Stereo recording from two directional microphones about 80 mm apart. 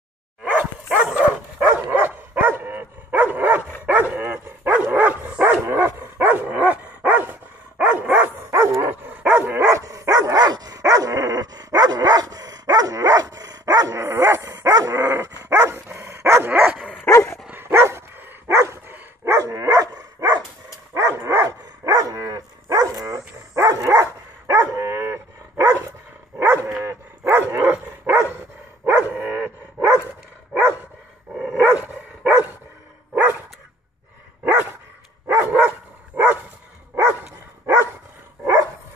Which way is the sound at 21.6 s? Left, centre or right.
Right.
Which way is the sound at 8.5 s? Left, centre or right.
Right.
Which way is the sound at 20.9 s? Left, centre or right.
Right.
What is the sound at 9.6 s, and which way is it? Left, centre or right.
Dog, right.